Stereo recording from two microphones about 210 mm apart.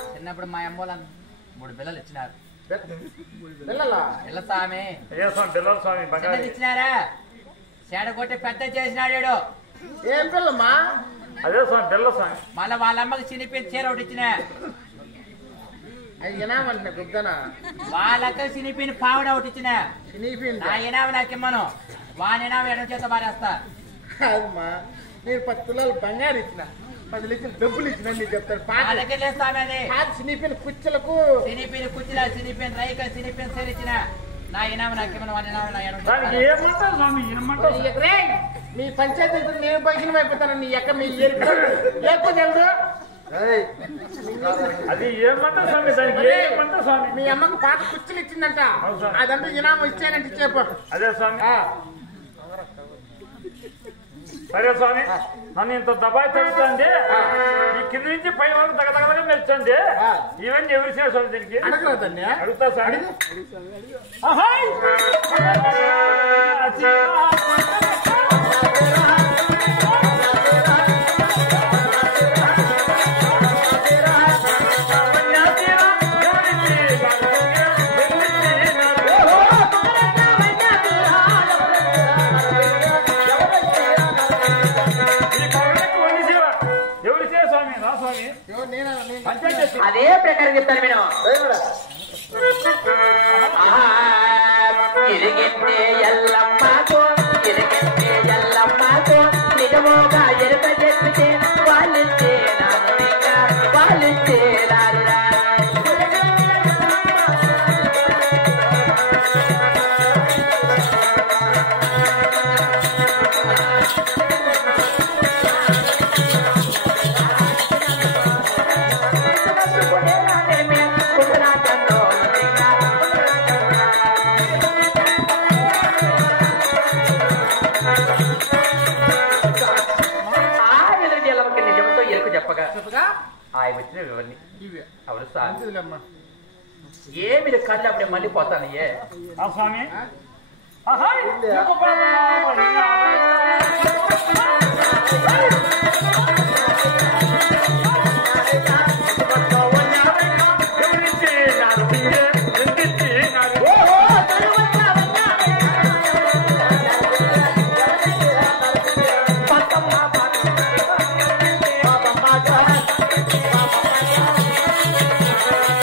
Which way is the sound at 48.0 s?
65° right (ahead or behind).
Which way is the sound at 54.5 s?
55° right (ahead or behind).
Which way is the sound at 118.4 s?
50° right (ahead or behind).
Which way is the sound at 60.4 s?
55° right (ahead or behind).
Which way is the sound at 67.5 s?
55° right (ahead or behind).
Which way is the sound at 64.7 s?
55° right (ahead or behind).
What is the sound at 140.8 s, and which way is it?
A man's voice, 50° right (ahead or behind).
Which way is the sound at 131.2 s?
50° right (ahead or behind).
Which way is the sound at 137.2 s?
60° right (ahead or behind).